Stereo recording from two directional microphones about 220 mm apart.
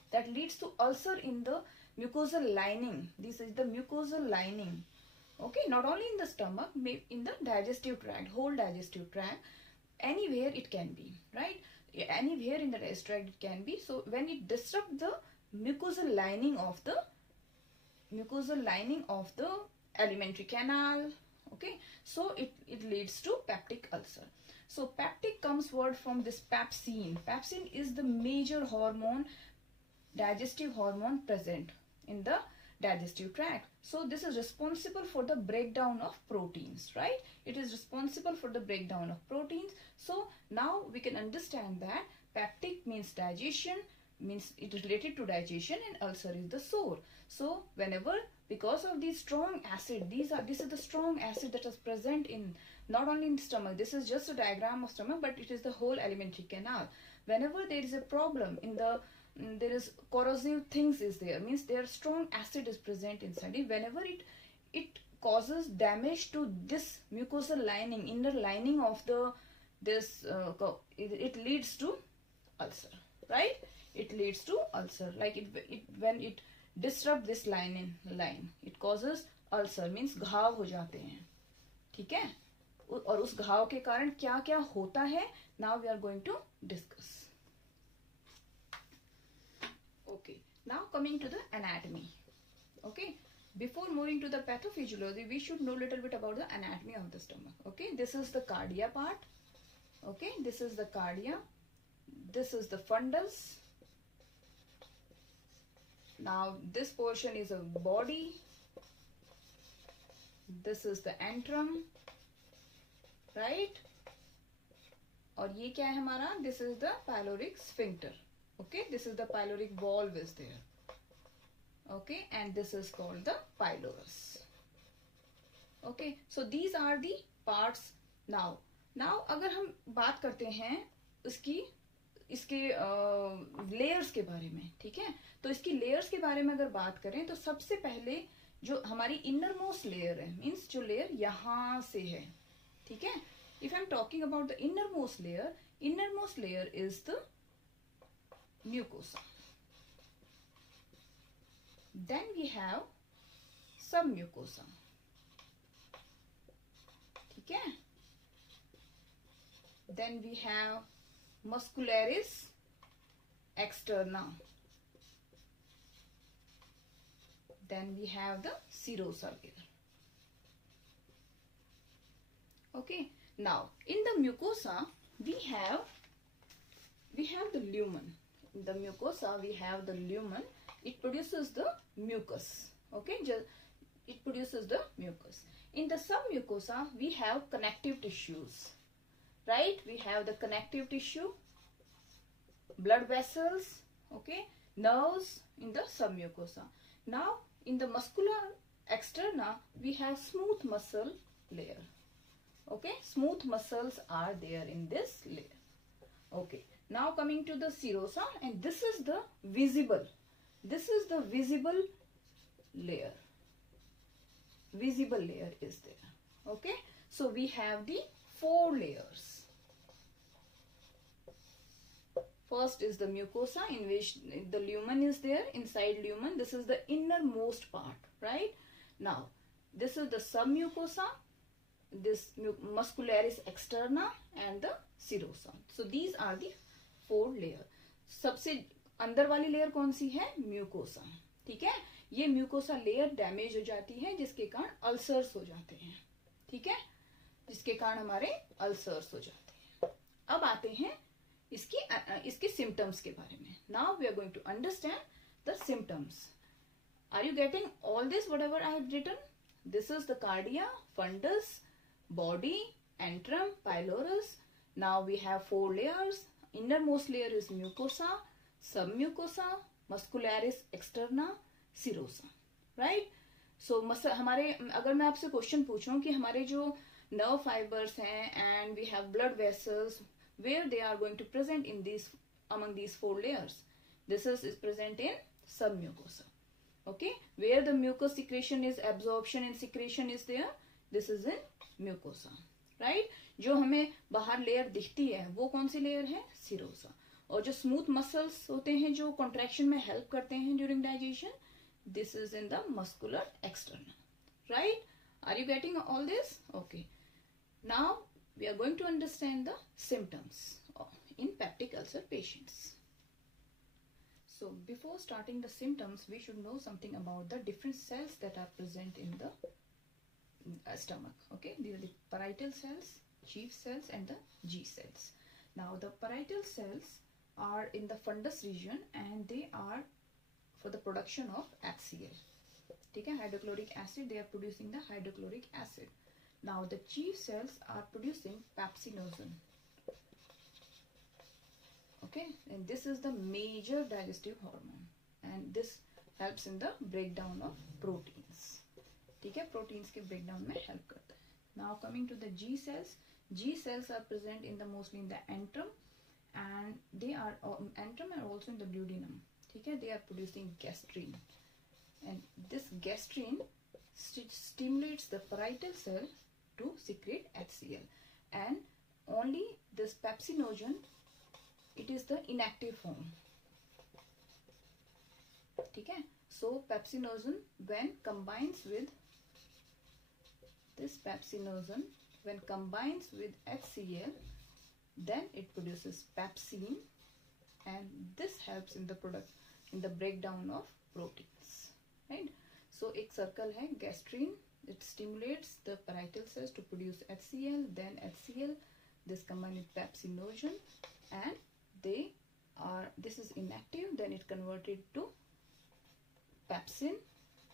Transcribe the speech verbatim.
that leads to ulcer in the mucosal lining. This is the mucosal lining. Okay, not only in the stomach, maybe in the digestive tract, whole digestive tract, anywhere it can be, right? Anywhere in the digestive tract it can be. So when it disrupts the mucosal lining of the mucosal lining of the alimentary canal, okay, so it, it leads to peptic ulcer. So peptic comes word from this pepsin. Pepsin is the major hormone, digestive hormone present in the digestive tract. So this is responsible for the breakdown of proteins, right? It is responsible for the breakdown of proteins. So now we can understand that peptic means digestion, means it is related to digestion, and ulcer is the sore. So whenever, because of the strong acid, these are this is the strong acid that is present in not only in the stomach. This is just a diagram of stomach, but it is the whole alimentary canal. Whenever there is a problem in the there is corrosive things is there, means there strong acid is present inside it. Whenever it it causes damage to this mucosal lining, inner lining of the this uh, it, it leads to ulcer, right? It leads to ulcer. Like it, it when it disrupt this lining line, it causes ulcer, means घाव हो जाते हैं, ठीक है? और उस घाव के कारण क्या क्या होता है, now we are going to discuss. Okay, now coming to the anatomy. Okay, before moving to the pathophysiology, we should know a little bit about the anatomy of the stomach. Okay, this is the cardia part. Okay, this is the cardia. This is the fundus. Now this portion is a body. This is the antrum, right? और ये क्या है हमारा? This is the pyloric sphincter. Okay, this is the pyloric valve is there. Okay, and this is called the pylorus. Okay, so these are the parts. Now, now अगर हम बात करते हैं इसकी इसके लेयर्स के बारे में, ठीक है? तो इसकी लेयर्स के बारे में अगर बात करें तो सबसे पहले जो हमारी इनर मोस्ट लेयर है, मीन्स जो लेयर यहाँ से है, ठीक है? If I am talking about the innermost layer, innermost layer is the mucosa. Then we have submucosa. ठीक है? Then we have muscularis externa. Then we have the serosa layer. Okay. Now in the mucosa we have we have the lumen. In the mucosa we have the lumen. It produces the mucus. Okay, just it produces the mucus. In the submucosa we have connective tissues, right? We have the connective tissue, blood vessels, okay, nerves in the submucosa. Now in the muscular externa we have smooth muscle layer. Okay, smooth muscles are there in this layer. Okay, now coming to the serosa, and this is the visible, this is the visible layer. visible layer is there. Okay, so we have the four layers. First is the mucosa, in which the lumen is there. Inside lumen, this is the innermost part, right? Now, this is the submucosa, this muscularis externa, and the serosum. So these are the four layer. सबसे अंदर वाली layer कौन सी है? Mucosa. ठीक है, ये mucosa layer damage हो जाती है, जिसके कारण अल्सर्स हो जाते हैं. ठीक है, जिसके कारण हमारे अल्सर्स हो जाते हैं. अब आते हैं इसकी इसके सिम्टम्स के बारे में. Now we are going to understand the symptoms. Are you getting all this what ever I have written? This is the cardia, funds, body, antrum, pylorus. Now we have four layers. Innermost layer is mucosa, submucosa, muscularis externa, serosum. Right? So हमारे अगर मैं आपसे question पूछूं कि हमारे जो nerve fibers हैं and we have blood vessels, where they are going to present in these among these four layers? This is, is present in submucosa. Okay, where the mucus secretion is absorption and secretion is there, this is in mucosa. Right, जो हमें बाहर layer दिखती है वो कौन सी layer है? Serosa. और जो स्मूथ मसल्स होते हैं जो कॉन्ट्रैक्शन में हेल्प करते हैं during digestion, this is in the muscular external. Right, are you getting all this? Okay, now we are going to understand the symptoms in peptic ulcer patients. So before starting the symptoms, we should know something about the different cells that are present in the Uh, stomach. Okay, these are the parietal cells, chief cells, and the G cells. Now the parietal cells are in the fundus region and they are for the production of H C l. Okay, hydrochloric acid, they are producing the hydrochloric acid. Now the chief cells are producing pepsinogen. Okay, and this is the major digestive hormone and this helps in the breakdown of proteins. ठीक है, proteins के breakdown में help करता है. Now coming to the ji sales. Ji sales are present in the mostly in the antrum and they are antrum and also in the duodenum. ठीक है, they are producing gastrin and this gastrin stimulates the parietal cell to secrete H C l, and only this pepsinogen, it is the inactive form. ठीक है, so pepsinogen when combines with this pepsinogen when combines with H C l, then it produces pepsin and this helps in the product in the breakdown of proteins. Right, so एक circle है gastrin, it stimulates the parietal cells to produce H C l, then H C l, this combined with pepsinogen and they are, this is inactive, then it converted to pepsin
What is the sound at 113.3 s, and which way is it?
Speech, 40° left (ahead or behind).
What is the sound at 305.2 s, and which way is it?
Speech, 40° left (ahead or behind).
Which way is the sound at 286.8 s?
40° left (ahead or behind).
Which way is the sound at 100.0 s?
35° left (ahead or behind).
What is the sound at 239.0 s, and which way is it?
A woman's voice, 40° left (ahead or behind).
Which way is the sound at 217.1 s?
40° left (ahead or behind).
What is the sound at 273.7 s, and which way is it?
A woman's voice, 35° left (ahead or behind).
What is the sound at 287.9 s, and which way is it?
Speech, 40° left (ahead or behind).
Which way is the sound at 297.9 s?
35° left (ahead or behind).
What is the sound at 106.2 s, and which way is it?
A woman's voice, 35° left (ahead or behind).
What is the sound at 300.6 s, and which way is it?
Speech, 35° left (ahead or behind).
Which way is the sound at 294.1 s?
40° left (ahead or behind).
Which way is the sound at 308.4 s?
40° left (ahead or behind).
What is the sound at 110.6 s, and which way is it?
A woman's voice, 40° left (ahead or behind).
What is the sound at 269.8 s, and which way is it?
A woman's voice, 35° left (ahead or behind).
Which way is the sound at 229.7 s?
35° left (ahead or behind).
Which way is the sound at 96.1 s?
40° left (ahead or behind).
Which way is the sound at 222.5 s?
40° left (ahead or behind).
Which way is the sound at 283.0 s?
40° left (ahead or behind).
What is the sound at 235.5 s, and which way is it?
A woman's voice, 35° left (ahead or behind).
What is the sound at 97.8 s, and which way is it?
A woman's voice, 40° left (ahead or behind).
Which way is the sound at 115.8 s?
40° left (ahead or behind).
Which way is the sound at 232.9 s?
35° left (ahead or behind).